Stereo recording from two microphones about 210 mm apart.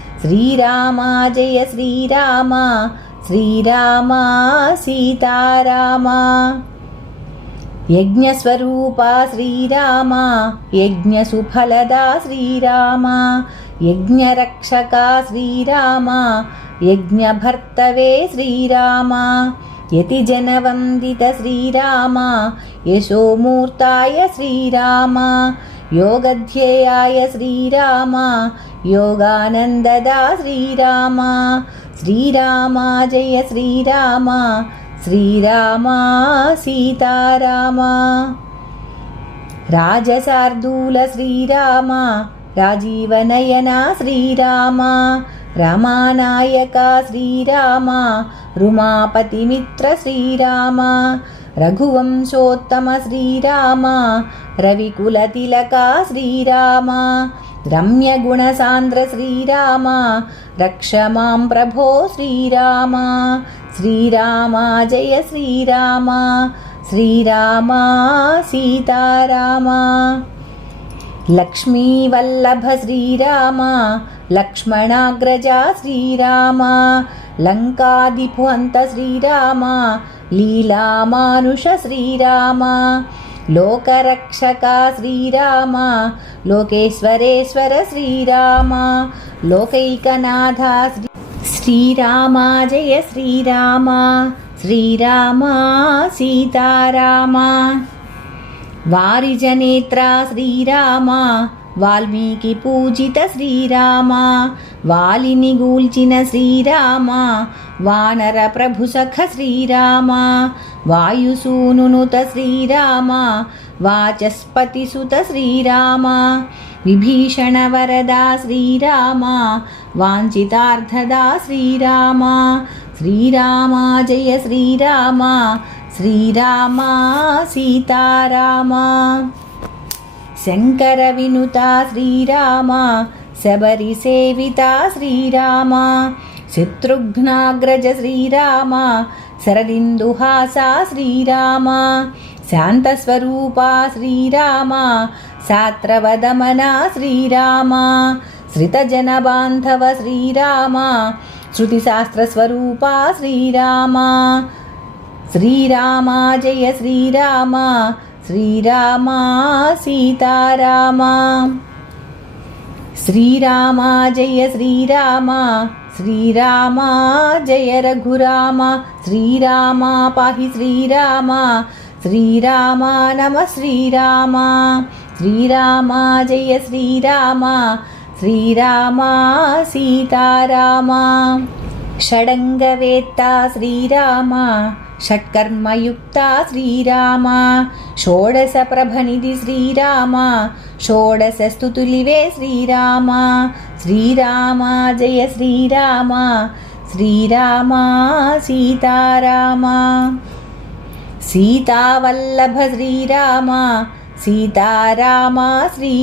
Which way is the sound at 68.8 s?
20° left (ahead or behind).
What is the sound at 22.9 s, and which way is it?
A woman's voice, 20° left (ahead or behind).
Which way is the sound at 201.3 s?
25° left (ahead or behind).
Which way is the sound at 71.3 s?
20° left (ahead or behind).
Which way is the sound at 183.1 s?
25° left (ahead or behind).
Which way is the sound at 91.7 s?
20° left (ahead or behind).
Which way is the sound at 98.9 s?
20° left (ahead or behind).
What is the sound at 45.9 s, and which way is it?
Music, 20° left (ahead or behind).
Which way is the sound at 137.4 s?
20° left (ahead or behind).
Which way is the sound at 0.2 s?
20° left (ahead or behind).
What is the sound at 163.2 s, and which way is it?
Music, 20° left (ahead or behind).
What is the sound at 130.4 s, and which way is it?
Music, 25° left (ahead or behind).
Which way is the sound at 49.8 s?
20° left (ahead or behind).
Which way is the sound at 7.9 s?
20° left (ahead or behind).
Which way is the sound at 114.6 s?
20° left (ahead or behind).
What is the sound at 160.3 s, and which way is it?
Music, 20° left (ahead or behind).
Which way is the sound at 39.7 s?
20° left (ahead or behind).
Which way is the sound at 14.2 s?
20° left (ahead or behind).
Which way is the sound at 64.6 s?
20° left (ahead or behind).